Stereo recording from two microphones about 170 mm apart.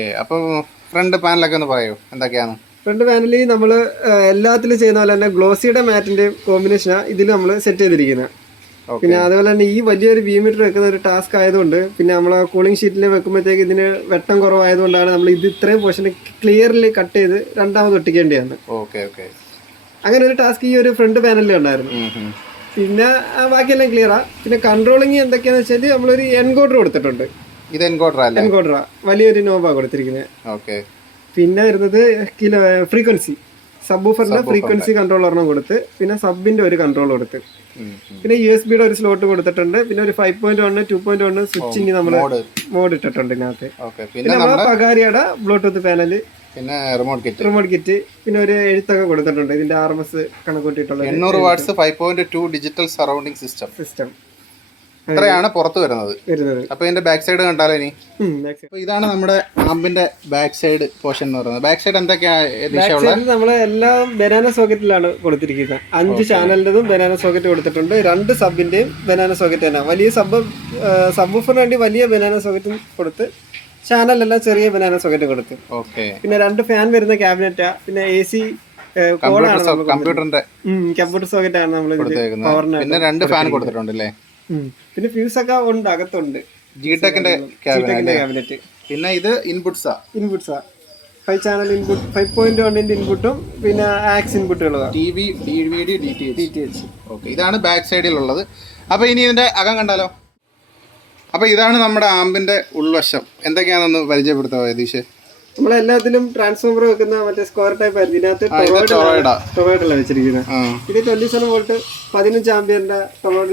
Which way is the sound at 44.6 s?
35° right (ahead or behind).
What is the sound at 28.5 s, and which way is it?
Speech, 40° right (ahead or behind).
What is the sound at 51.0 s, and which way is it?
Speech, 20° left (ahead or behind).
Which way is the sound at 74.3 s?
30° right (ahead or behind).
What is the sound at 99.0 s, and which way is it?
A man's voice, centre (ahead or behind).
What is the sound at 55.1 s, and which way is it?
Speech, 20° left (ahead or behind).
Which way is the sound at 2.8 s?
45° right (ahead or behind).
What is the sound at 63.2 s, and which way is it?
Speech, 40° right (ahead or behind).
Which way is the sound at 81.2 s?
45° right (ahead or behind).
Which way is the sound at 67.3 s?
50° right (ahead or behind).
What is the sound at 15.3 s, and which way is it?
Speech, 45° right (ahead or behind).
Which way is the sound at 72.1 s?
40° right (ahead or behind).